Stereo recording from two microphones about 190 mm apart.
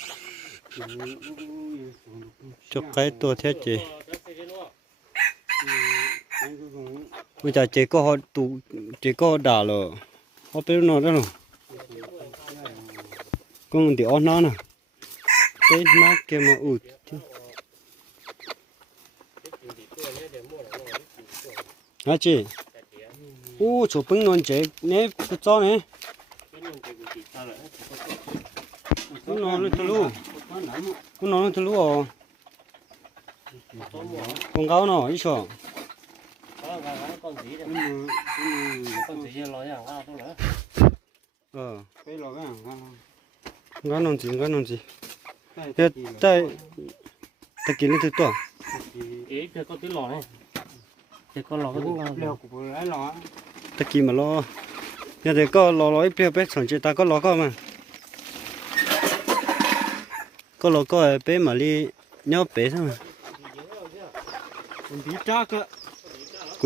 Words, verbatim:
chụp cái tua thế chị bây giờ chỉ có họ tụ chỉ có đào rồi họ biết nó đó rồi con thì on nó nè cái nát kia mà ụt hả chị ô chụp bưng non chế nè cái cho nè con non lên thulu con non lên thulu à con gấu nó ít sao ờ gấu non gì gấu non gì cái tay tay kia nó thứ to cái cái con tí lò này cái con lò cái lò tay kia mà lo nhà thì có lò lò ít bé bé sản xuất ta có lò có mà có lò có bé mà đi nhau bé thôi mà con tí chắc á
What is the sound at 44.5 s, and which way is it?
Speech, 20° left (ahead or behind).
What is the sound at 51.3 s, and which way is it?
Speech, 15° left (ahead or behind).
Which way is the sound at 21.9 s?
40° left (ahead or behind).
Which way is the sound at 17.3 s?
5° left (ahead or behind).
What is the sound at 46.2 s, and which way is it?
Speech, 20° left (ahead or behind).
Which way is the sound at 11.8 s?
5° left (ahead or behind).